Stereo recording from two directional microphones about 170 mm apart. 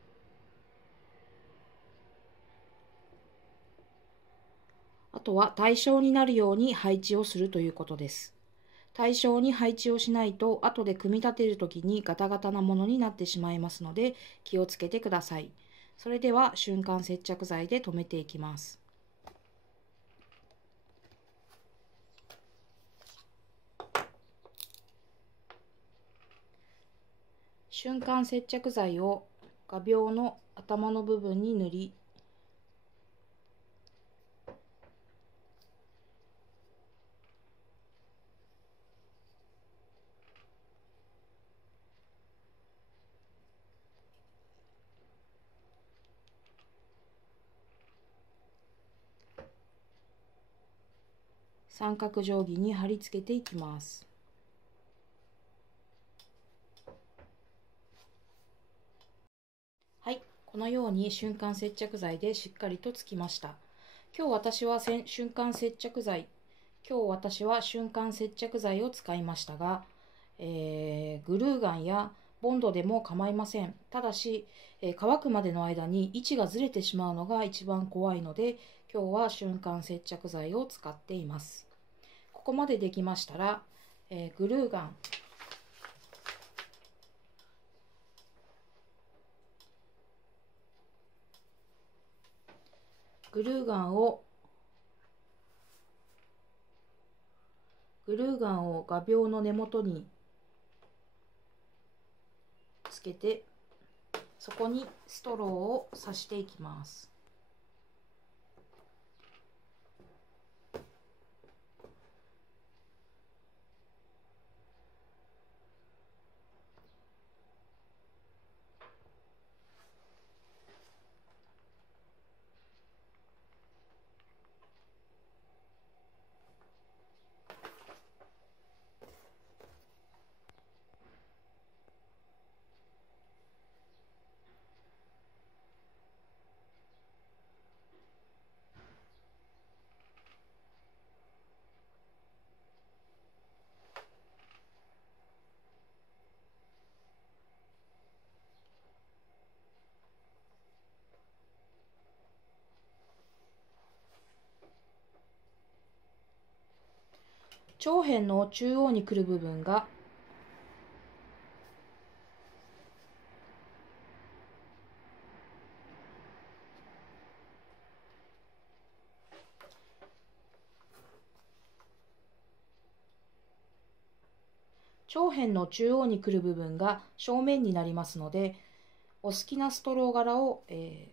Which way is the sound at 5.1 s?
35° right (ahead or behind).